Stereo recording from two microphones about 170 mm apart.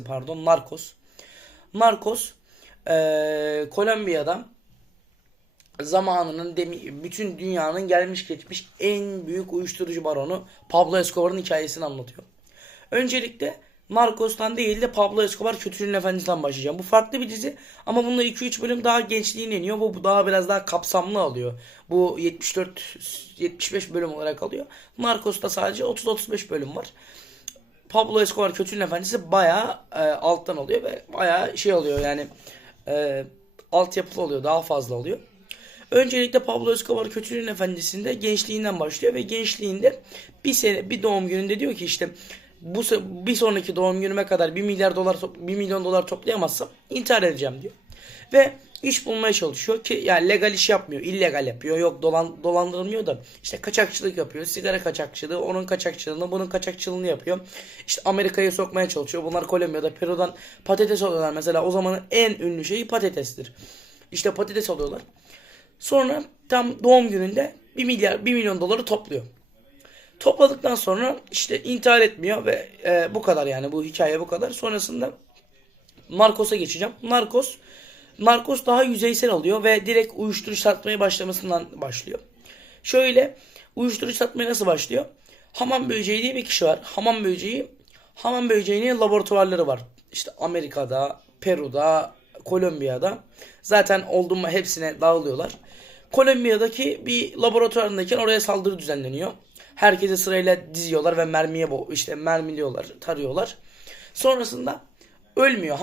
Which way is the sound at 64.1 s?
5° right (ahead or behind).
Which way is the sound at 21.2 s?
10° right (ahead or behind).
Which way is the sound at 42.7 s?
5° right (ahead or behind).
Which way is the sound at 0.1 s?
5° right (ahead or behind).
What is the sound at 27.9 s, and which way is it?
A man's voice, 10° right (ahead or behind).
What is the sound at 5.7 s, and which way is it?
Speech, 5° right (ahead or behind).